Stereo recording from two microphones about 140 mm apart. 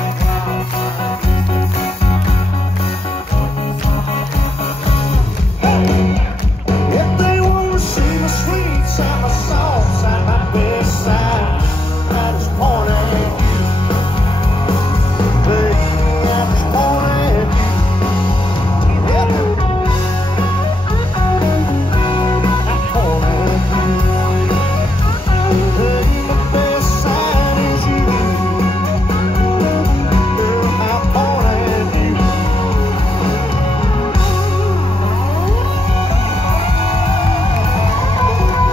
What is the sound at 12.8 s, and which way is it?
Music, 35° left (ahead or behind).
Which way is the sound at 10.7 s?
40° left (ahead or behind).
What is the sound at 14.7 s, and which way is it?
Music, 40° left (ahead or behind).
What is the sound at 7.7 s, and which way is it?
Music, 40° left (ahead or behind).